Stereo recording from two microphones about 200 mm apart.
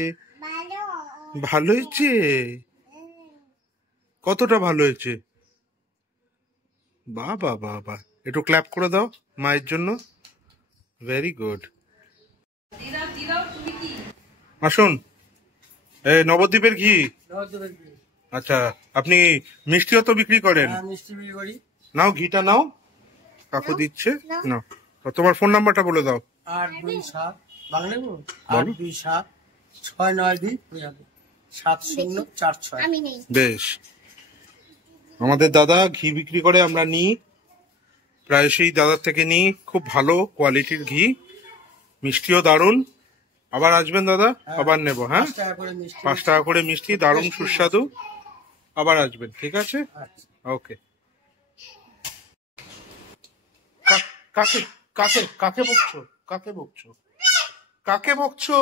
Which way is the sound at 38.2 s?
5° right (ahead or behind).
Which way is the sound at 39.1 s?
5° right (ahead or behind).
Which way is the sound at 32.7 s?
45° right (ahead or behind).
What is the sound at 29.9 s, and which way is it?
A man's voice, 25° right (ahead or behind).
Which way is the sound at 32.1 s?
25° right (ahead or behind).